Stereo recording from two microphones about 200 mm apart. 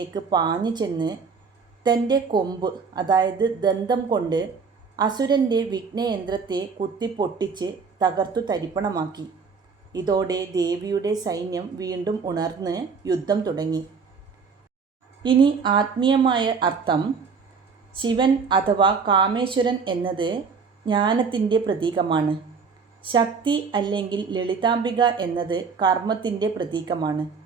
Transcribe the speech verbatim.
ലേക്ക് പാഞ്ഞു ചെന്ന് തൻ്റെ കൊമ്പ് അതായത് ദന്തം കൊണ്ട് അസുരൻ്റെ വിഘ്നയന്ത്രത്തെ കുത്തിപ്പൊട്ടിച്ച് തകർത്തു തരിപ്പണമാക്കി. ഇതോടെ ദേവിയുടെ സൈന്യം വീണ്ടും ഉണർന്ന് യുദ്ധം തുടങ്ങി. ഇനി ആത്മീയമായ അർത്ഥം. ശിവൻ അഥവാ കാമേശ്വരൻ എന്നത് ജ്ഞാനത്തിൻ്റെ പ്രതീകമാണ്. ശക്തി അല്ലെങ്കിൽ ലളിതാംബിക എന്നത് കർമ്മത്തിൻ്റെ പ്രതീകമാണ്.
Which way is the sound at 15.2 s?
25° right (ahead or behind).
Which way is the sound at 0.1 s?
20° right (ahead or behind).